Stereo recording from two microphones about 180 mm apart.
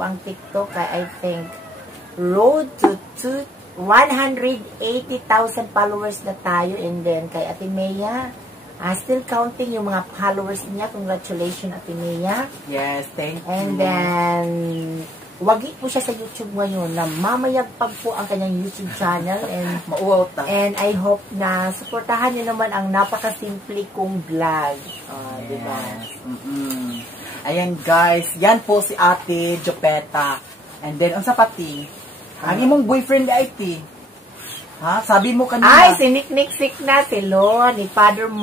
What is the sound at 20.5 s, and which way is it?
A woman's voice, 10° right (ahead or behind).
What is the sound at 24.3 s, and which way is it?
A woman's voice, 10° right (ahead or behind).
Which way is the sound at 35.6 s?
10° right (ahead or behind).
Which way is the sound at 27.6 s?
20° left (ahead or behind).